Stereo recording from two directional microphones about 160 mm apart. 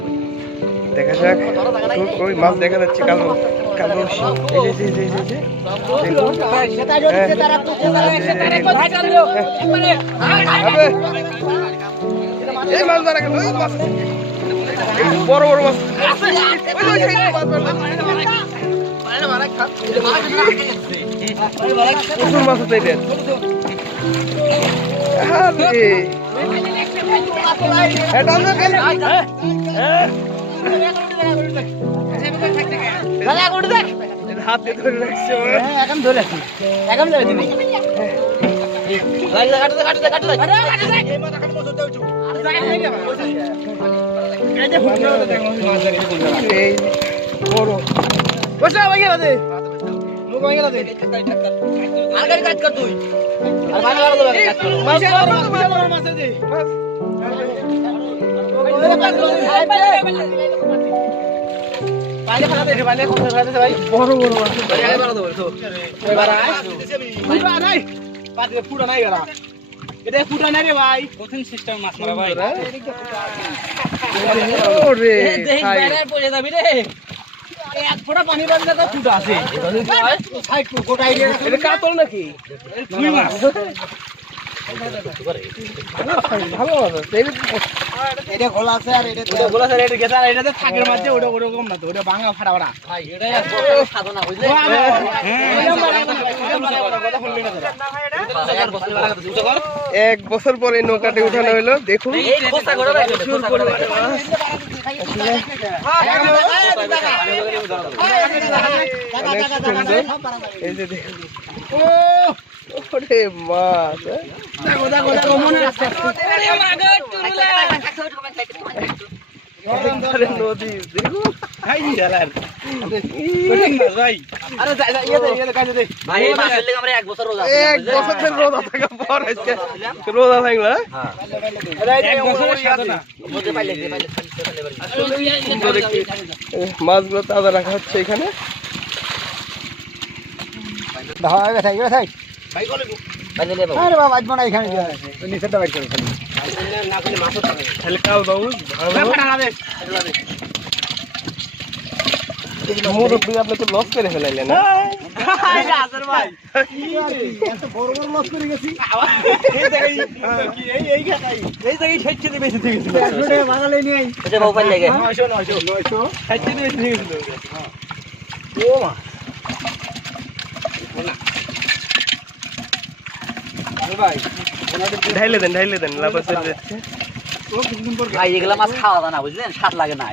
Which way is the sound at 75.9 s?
45° left (ahead or behind).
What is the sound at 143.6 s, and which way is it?
Speech, 25° right (ahead or behind).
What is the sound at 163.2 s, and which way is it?
Speech, 50° right (ahead or behind).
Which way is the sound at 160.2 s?
50° right (ahead or behind).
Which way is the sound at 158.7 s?
35° right (ahead or behind).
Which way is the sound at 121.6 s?
55° left (ahead or behind).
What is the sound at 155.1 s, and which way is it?
Speech, centre (ahead or behind).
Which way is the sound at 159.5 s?
20° right (ahead or behind).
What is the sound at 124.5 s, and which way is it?
Speech, 25° right (ahead or behind).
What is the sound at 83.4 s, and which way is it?
Speech, 25° left (ahead or behind).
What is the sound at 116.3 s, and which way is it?
A man's voice, 90° left.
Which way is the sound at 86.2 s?
25° right (ahead or behind).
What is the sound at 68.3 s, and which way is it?
Speech, 40° right (ahead or behind).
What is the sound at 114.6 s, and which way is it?
Speech, 80° right.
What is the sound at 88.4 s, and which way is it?
Speech, 50° left (ahead or behind).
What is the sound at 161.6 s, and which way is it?
Speech, 20° right (ahead or behind).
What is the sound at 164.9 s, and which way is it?
Speech, 55° right (ahead or behind).